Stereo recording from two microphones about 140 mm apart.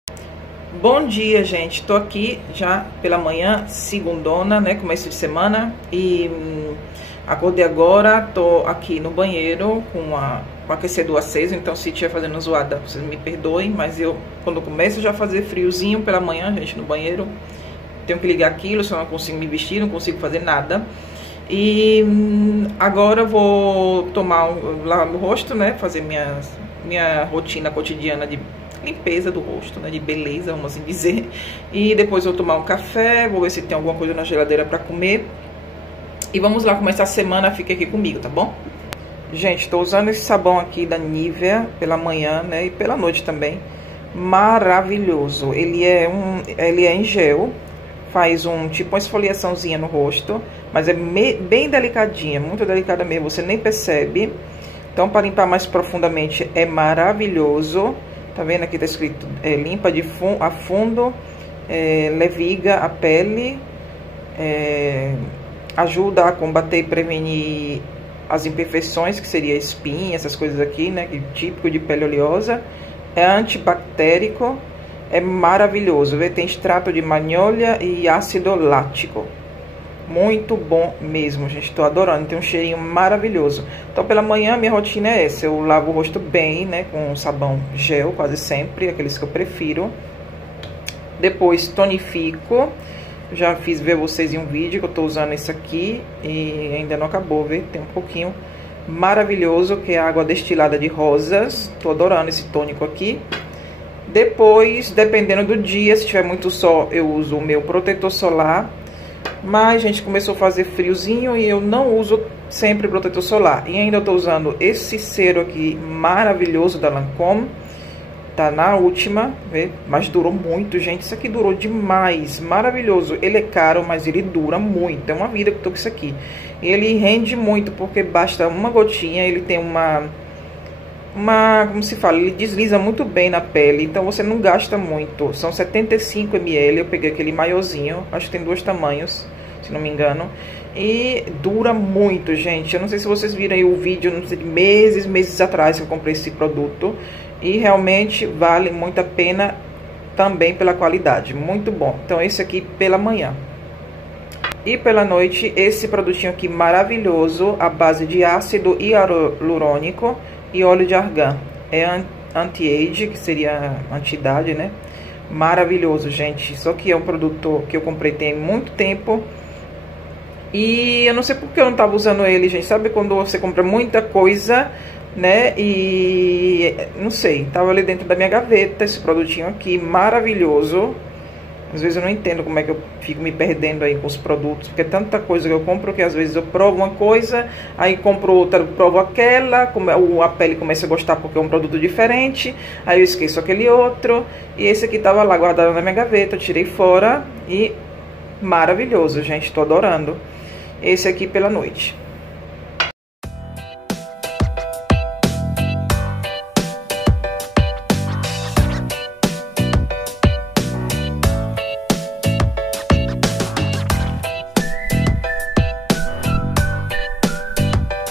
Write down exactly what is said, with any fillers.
Bom dia, gente. Tô aqui já pela manhã, segundona, né? Começo de semana. E hum, acordei agora, tô aqui no banheiro com, a, com o aquecedor aceso. Então, se estiver fazendo zoada, vocês me perdoem. Mas eu, quando começo já a fazer friozinho pela manhã, gente, no banheiro, tenho que ligar aquilo, senão eu não consigo me vestir, não consigo fazer nada. E hum, agora eu vou tomar um, lavar meu rosto, né? Fazer minha, minha rotina cotidiana de limpeza do rosto, né, de beleza, vamos assim dizer. E depois vou tomar um café, vou ver se tem alguma coisa na geladeira pra comer. E vamos lá começar a semana, fica aqui comigo, tá bom? Gente, tô usando esse sabão aqui da Nivea pela manhã, né, e pela noite também. Maravilhoso. Ele é um, ele é em gel, faz um tipo uma esfoliaçãozinha no rosto, mas é me, bem delicadinha, muito delicada mesmo, você nem percebe. Então, para limpar mais profundamente é maravilhoso. Tá vendo? Aqui tá escrito, é, limpa de fundo, a fundo, é, leviga a pele, é, ajuda a combater e prevenir as imperfeições, que seria espinha, essas coisas aqui, né? Que típico de pele oleosa. É antibactérico, é maravilhoso, vê? Tem extrato de magnolia e ácido lático. Muito bom mesmo, gente, tô adorando, tem um cheirinho maravilhoso. Então, pela manhã, minha rotina é essa, eu lavo o rosto bem, né, com sabão gel, quase sempre, aqueles que eu prefiro. Depois, tonifico, já fiz ver vocês em um vídeo que eu tô usando esse aqui, e ainda não acabou, vê, tem um pouquinho maravilhoso, que é água destilada de rosas, tô adorando esse tônico aqui. Depois, dependendo do dia, se tiver muito sol, eu uso o meu protetor solar. Mas, gente, começou a fazer friozinho e eu não uso sempre protetor solar. E ainda eu tô usando esse cero aqui maravilhoso da Lancôme. Tá na última, vê? Mas durou muito, gente. Isso aqui durou demais. Maravilhoso. Ele é caro, mas ele dura muito. É uma vida que eu tô com isso aqui. E ele rende muito, porque basta uma gotinha. Ele tem uma... uma como se fala? Ele desliza muito bem na pele. Então, você não gasta muito. São setenta e cinco mililitros. Eu peguei aquele maiorzinho. Acho que tem dois tamanhos, se não me engano. E dura muito, gente. Eu não sei se vocês viram aí o vídeo, não sei, de meses, meses atrás que eu comprei esse produto. E realmente vale muito a pena também pela qualidade. Muito bom. Então, esse aqui pela manhã. E pela noite, esse produtinho aqui maravilhoso, à base de ácido hialurônico e óleo de argan. É anti-age, que seria anti-idade, né? Maravilhoso, gente. Só que é um produto que eu comprei tem muito tempo. E eu não sei porque eu não tava usando ele, gente. Sabe quando você compra muita coisa, né? E não sei, tava ali dentro da minha gaveta esse produtinho aqui, maravilhoso. Às vezes eu não entendo como é que eu fico me perdendo aí com os produtos, porque é tanta coisa que eu compro que às vezes eu provo uma coisa, aí compro outra, provo aquela, a pele começa a gostar porque é um produto diferente, aí eu esqueço aquele outro, e esse aqui tava lá guardado na minha gaveta, eu tirei fora e maravilhoso, gente, tô adorando. Esse aqui pela noite.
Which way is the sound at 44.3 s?
15° left (ahead or behind).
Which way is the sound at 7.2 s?
50° left (ahead or behind).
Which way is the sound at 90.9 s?
20° left (ahead or behind).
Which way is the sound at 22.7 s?
45° left (ahead or behind).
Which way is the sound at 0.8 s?
60° left (ahead or behind).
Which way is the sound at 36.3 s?
75° left (ahead or behind).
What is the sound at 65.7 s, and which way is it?
Speech, 15° left (ahead or behind).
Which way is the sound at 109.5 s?
25° left (ahead or behind).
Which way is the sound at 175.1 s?
15° left (ahead or behind).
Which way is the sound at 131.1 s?
15° left (ahead or behind).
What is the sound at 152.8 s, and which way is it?
A man's voice, 20° left (ahead or behind).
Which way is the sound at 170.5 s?
15° left (ahead or behind).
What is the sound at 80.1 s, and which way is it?
Speech, 15° left (ahead or behind).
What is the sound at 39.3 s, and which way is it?
Speech, 15° left (ahead or behind).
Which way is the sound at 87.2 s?
20° left (ahead or behind).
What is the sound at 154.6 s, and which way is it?
Speech, 15° left (ahead or behind).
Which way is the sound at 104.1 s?
25° left (ahead or behind).